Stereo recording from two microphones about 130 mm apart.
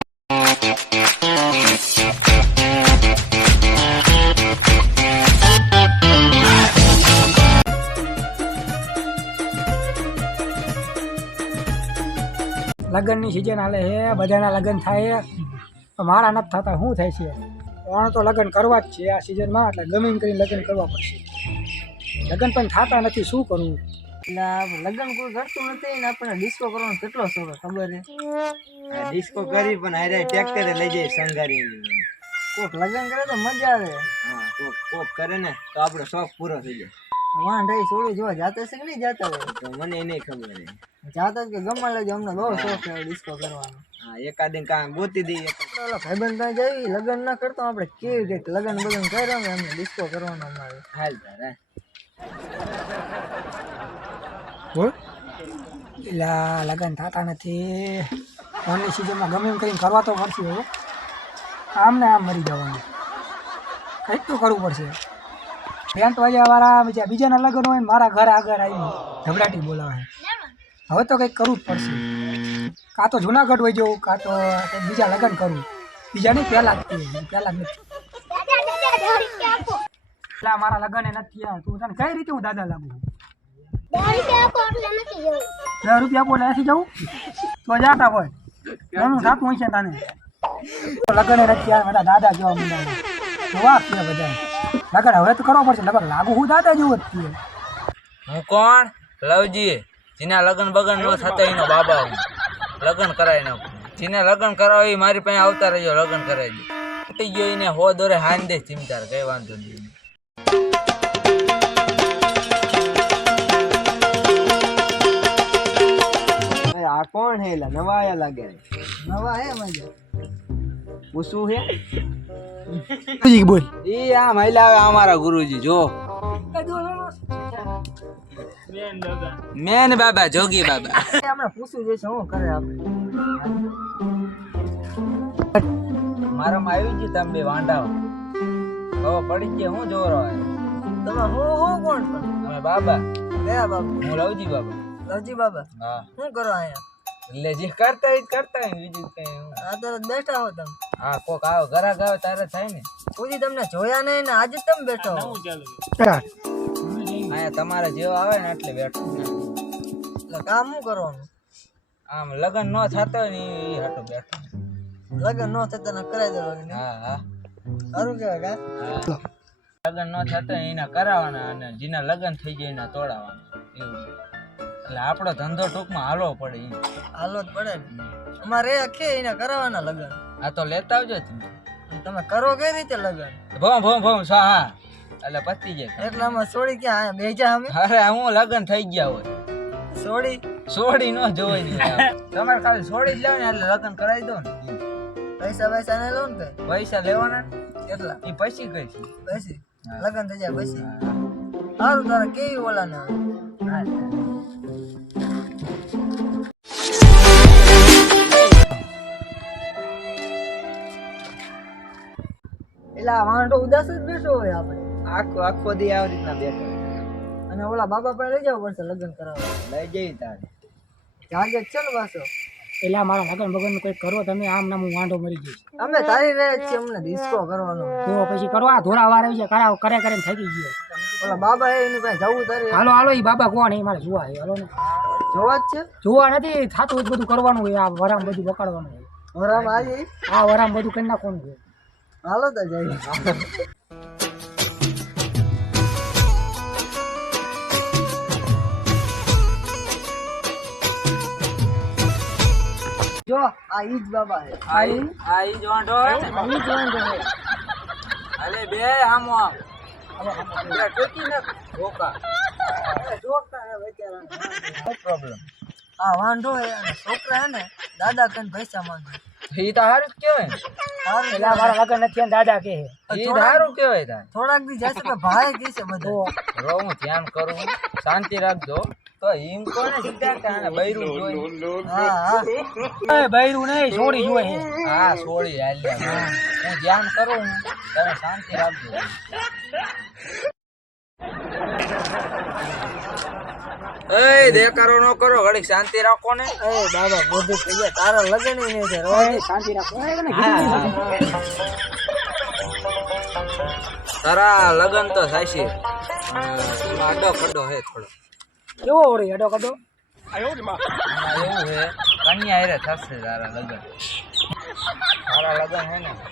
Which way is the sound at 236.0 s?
45° left (ahead or behind).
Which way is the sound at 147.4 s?
45° left (ahead or behind).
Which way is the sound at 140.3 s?
Centre (ahead or behind).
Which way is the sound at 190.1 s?
15° left (ahead or behind).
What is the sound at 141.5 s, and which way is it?
Speech, 20° left (ahead or behind).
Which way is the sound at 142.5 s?
30° left (ahead or behind).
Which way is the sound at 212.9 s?
5° left (ahead or behind).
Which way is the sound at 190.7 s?
30° left (ahead or behind).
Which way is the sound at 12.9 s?
45° left (ahead or behind).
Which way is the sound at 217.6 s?
5° left (ahead or behind).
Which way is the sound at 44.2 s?
60° left (ahead or behind).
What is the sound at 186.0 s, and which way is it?
Speech, 20° left (ahead or behind).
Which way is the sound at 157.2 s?
55° left (ahead or behind).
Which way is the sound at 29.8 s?
65° left (ahead or behind).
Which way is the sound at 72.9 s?
50° left (ahead or behind).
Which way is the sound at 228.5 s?
50° left (ahead or behind).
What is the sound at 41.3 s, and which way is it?
Speech, 15° left (ahead or behind).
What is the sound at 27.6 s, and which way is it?
Speech, 10° left (ahead or behind).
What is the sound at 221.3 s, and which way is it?
Cricket, centre (ahead or behind).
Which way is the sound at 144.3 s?
5° right (ahead or behind).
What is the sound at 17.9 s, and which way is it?
Speech, 55° left (ahead or behind).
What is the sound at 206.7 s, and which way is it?
Music, centre (ahead or behind).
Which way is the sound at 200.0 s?
20° left (ahead or behind).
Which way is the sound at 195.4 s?
25° left (ahead or behind).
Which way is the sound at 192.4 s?
35° left (ahead or behind).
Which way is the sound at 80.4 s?
15° left (ahead or behind).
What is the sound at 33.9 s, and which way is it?
Speech, centre (ahead or behind).